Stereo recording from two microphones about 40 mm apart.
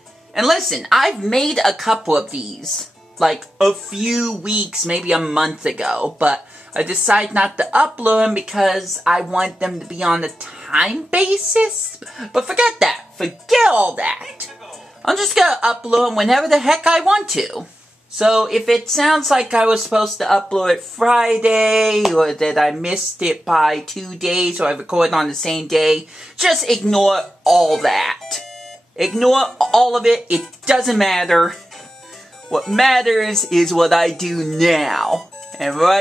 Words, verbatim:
And listen, I've made a couple of these, like, a few weeks, maybe a month ago, but I decided not to upload them because I want them to be on a time basis. But forget that. Forget all that. I'm just gonna upload them whenever the heck I want to. So if it sounds like I was supposed to upload it Friday, or that I missed it by two days, or I recorded on the same day, just ignore all that. Ignore all of it. It doesn't matter. What matters is what I do now. And right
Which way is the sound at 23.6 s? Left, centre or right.
Centre.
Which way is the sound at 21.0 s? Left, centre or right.
Centre.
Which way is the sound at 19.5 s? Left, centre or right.
Right.